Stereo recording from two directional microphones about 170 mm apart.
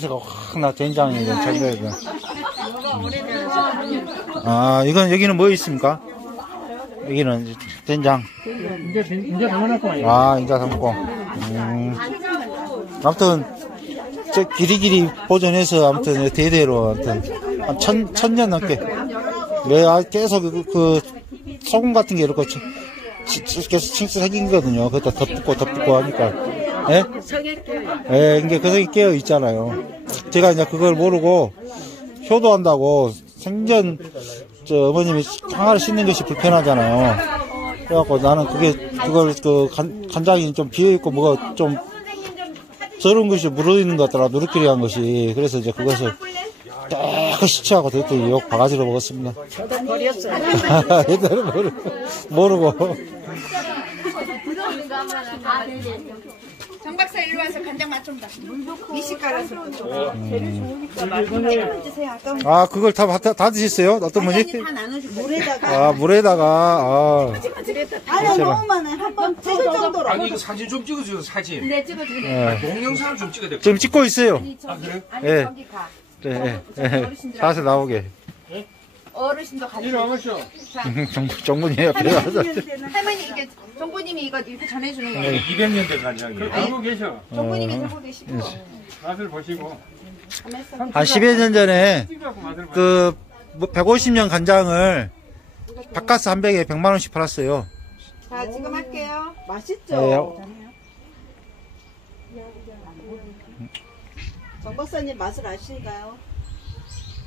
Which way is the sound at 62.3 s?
15° right (ahead or behind).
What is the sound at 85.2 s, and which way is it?
Speech, 20° left (ahead or behind).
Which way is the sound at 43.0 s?
40° right (ahead or behind).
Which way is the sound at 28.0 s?
35° right (ahead or behind).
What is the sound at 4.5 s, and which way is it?
A man's voice, 25° right (ahead or behind).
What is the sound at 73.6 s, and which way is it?
Speech, 5° right (ahead or behind).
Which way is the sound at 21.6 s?
35° right (ahead or behind).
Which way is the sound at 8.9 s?
30° right (ahead or behind).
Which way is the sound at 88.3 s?
5° right (ahead or behind).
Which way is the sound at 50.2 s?
30° right (ahead or behind).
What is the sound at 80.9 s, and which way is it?
Speech, 10° right (ahead or behind).